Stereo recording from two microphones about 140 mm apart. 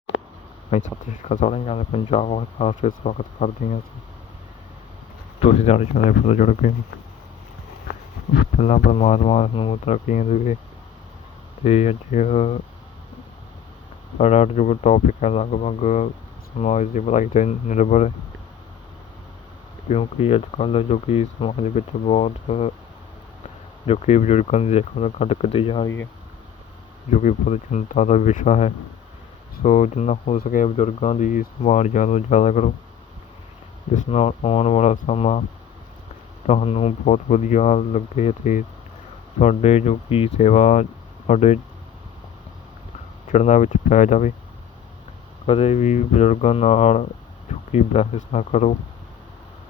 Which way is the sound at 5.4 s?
50° left (ahead or behind).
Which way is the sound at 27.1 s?
60° left (ahead or behind).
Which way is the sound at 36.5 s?
50° left (ahead or behind).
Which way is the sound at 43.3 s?
55° left (ahead or behind).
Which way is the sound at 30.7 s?
55° left (ahead or behind).